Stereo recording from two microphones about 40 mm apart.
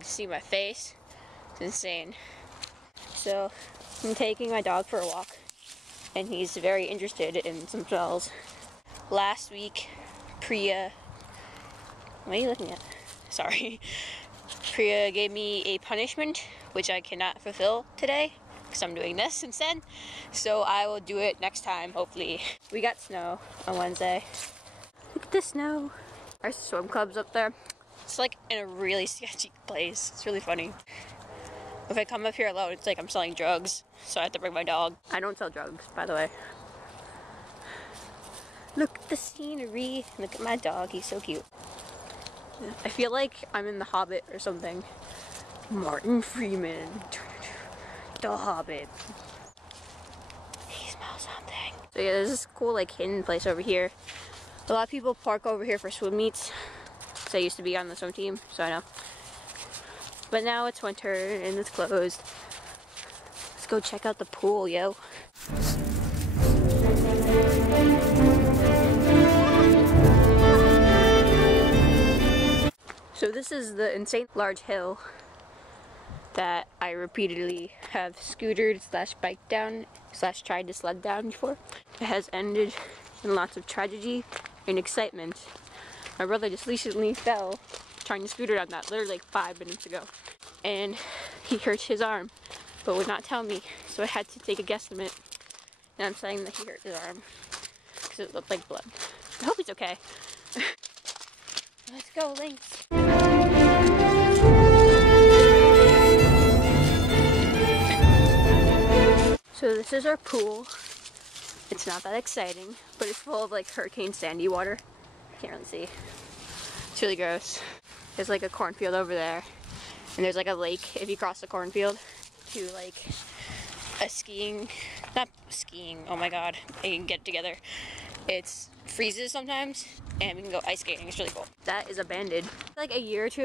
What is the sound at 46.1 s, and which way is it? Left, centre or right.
Speech, centre.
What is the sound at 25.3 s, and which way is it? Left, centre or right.
Speech, centre.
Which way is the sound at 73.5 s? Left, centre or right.
Centre.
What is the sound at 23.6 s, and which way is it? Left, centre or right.
Speech, centre.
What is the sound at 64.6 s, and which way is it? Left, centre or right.
Speech, right.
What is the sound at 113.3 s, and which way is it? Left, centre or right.
Speech, centre.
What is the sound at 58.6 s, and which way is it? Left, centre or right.
Speech, centre.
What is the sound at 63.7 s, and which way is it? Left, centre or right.
Speech, centre.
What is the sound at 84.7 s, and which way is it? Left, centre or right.
Speech, centre.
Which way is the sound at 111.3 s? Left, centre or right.
Centre.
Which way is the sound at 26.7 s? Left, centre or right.
Left.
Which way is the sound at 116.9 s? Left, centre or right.
Centre.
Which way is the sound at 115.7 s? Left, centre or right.
Left.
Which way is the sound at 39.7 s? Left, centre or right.
Centre.